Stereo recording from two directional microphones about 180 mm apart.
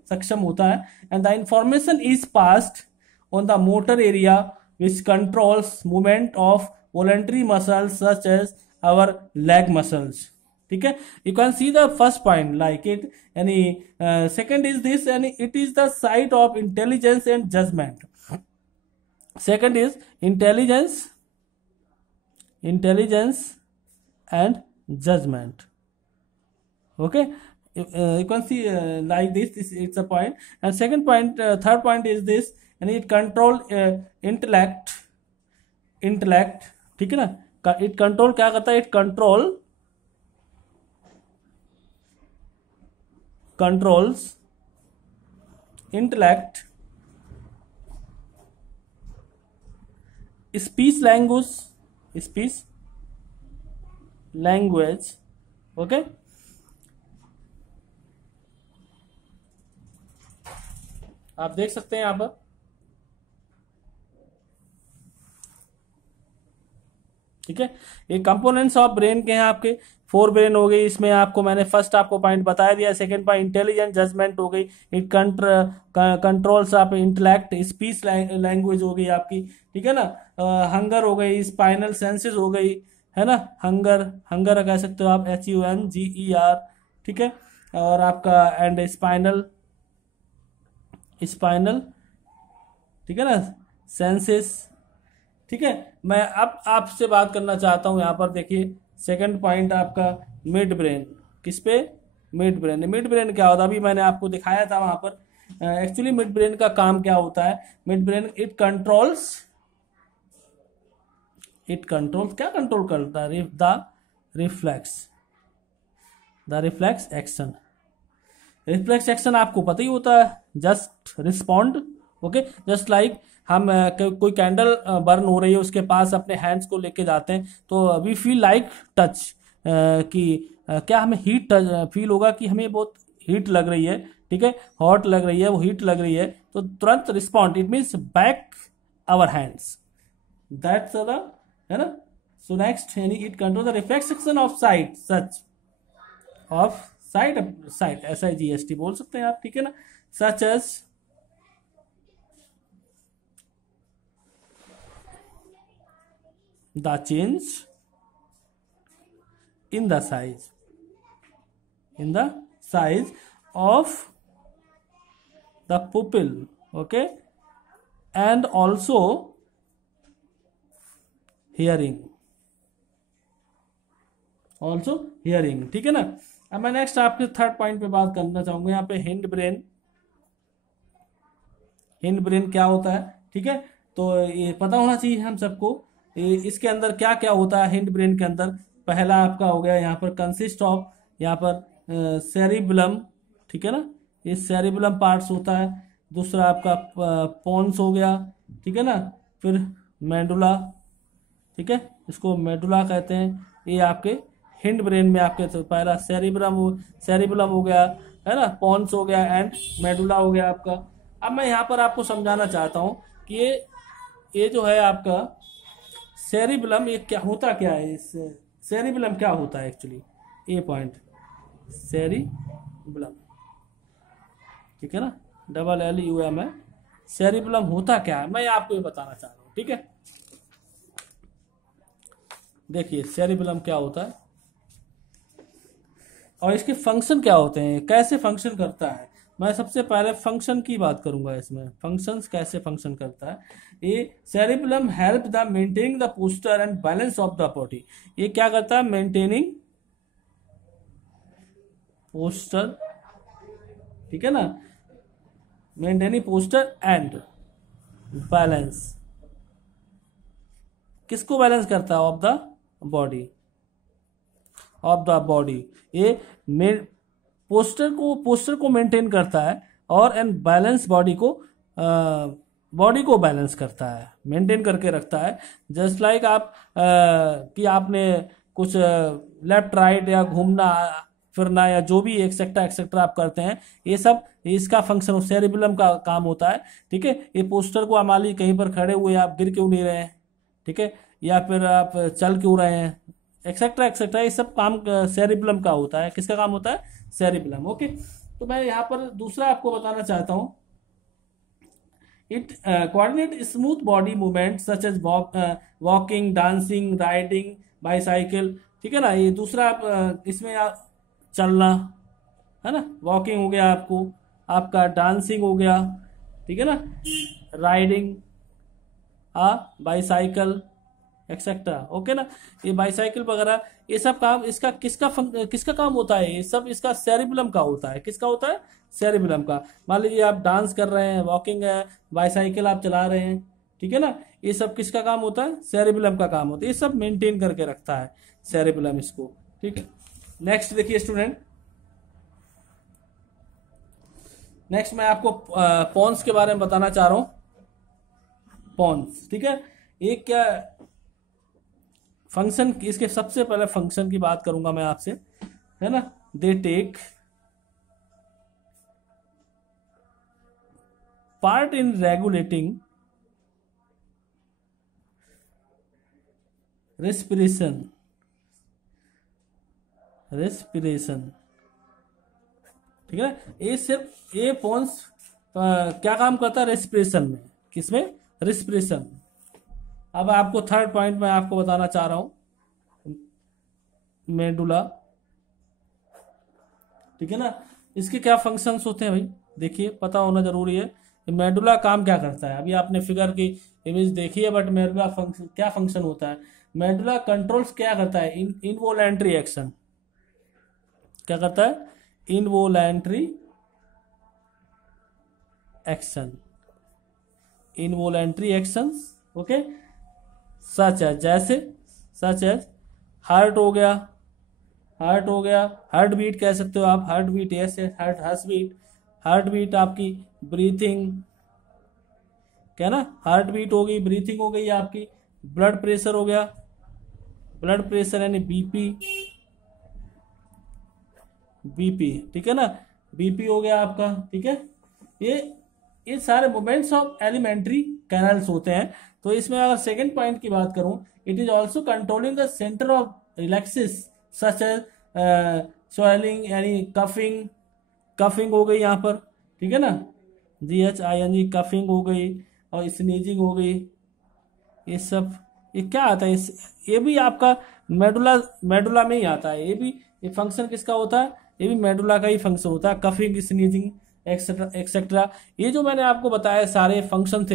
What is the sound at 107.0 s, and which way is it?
Speech, 45° right (ahead or behind).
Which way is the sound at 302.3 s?
45° right (ahead or behind).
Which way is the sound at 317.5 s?
35° right (ahead or behind).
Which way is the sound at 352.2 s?
45° right (ahead or behind).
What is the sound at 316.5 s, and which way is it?
Speech, 45° right (ahead or behind).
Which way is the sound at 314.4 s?
30° right (ahead or behind).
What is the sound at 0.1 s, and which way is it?
Speech, 50° right (ahead or behind).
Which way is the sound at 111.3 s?
35° right (ahead or behind).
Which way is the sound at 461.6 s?
45° right (ahead or behind).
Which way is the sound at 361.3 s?
35° right (ahead or behind).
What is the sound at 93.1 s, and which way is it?
Speech, 40° right (ahead or behind).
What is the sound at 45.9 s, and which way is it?
Speech, 45° right (ahead or behind).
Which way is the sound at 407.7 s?
35° right (ahead or behind).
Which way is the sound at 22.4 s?
30° right (ahead or behind).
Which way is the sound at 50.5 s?
30° right (ahead or behind).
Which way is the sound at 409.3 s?
50° right (ahead or behind).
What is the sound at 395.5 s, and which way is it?
Speech, 50° right (ahead or behind).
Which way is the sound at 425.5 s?
40° right (ahead or behind).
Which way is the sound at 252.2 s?
35° right (ahead or behind).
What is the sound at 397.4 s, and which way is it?
Speech, 50° right (ahead or behind).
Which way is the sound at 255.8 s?
45° right (ahead or behind).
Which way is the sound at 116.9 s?
35° right (ahead or behind).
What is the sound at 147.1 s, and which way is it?
Speech, 45° right (ahead or behind).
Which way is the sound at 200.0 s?
35° right (ahead or behind).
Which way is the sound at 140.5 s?
50° right (ahead or behind).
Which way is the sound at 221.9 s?
40° right (ahead or behind).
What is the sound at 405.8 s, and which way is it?
Speech, 35° right (ahead or behind).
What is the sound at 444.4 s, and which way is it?
Speech, 50° right (ahead or behind).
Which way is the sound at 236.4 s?
45° right (ahead or behind).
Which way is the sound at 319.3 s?
35° right (ahead or behind).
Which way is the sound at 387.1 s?
50° right (ahead or behind).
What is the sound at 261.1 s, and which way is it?
Speech, 30° right (ahead or behind).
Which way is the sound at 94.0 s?
30° right (ahead or behind).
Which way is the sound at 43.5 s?
30° right (ahead or behind).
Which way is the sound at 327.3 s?
35° right (ahead or behind).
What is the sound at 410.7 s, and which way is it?
Speech, 35° right (ahead or behind).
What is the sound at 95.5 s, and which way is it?
Speech, 40° right (ahead or behind).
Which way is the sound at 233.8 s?
35° right (ahead or behind).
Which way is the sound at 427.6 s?
40° right (ahead or behind).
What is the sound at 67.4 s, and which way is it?
Speech, 30° right (ahead or behind).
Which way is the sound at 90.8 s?
35° right (ahead or behind).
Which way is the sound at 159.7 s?
35° right (ahead or behind).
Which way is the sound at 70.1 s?
35° right (ahead or behind).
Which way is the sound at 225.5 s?
35° right (ahead or behind).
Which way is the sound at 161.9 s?
40° right (ahead or behind).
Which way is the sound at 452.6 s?
50° right (ahead or behind).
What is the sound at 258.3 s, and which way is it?
Speech, 35° right (ahead or behind).